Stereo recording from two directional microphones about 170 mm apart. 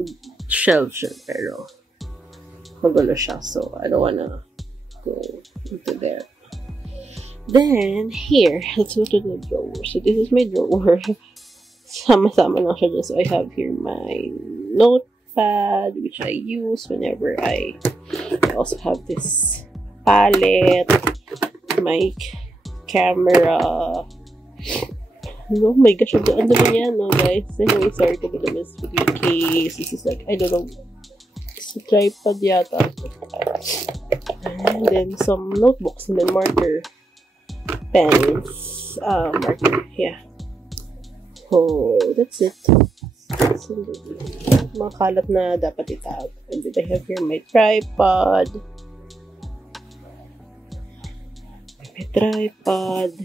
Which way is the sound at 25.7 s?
15° left (ahead or behind).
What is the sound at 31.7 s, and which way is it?
Speech, 20° left (ahead or behind).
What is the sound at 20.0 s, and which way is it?
Speech, 5° left (ahead or behind).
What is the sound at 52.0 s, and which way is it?
Speech, centre (ahead or behind).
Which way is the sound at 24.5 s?
5° left (ahead or behind).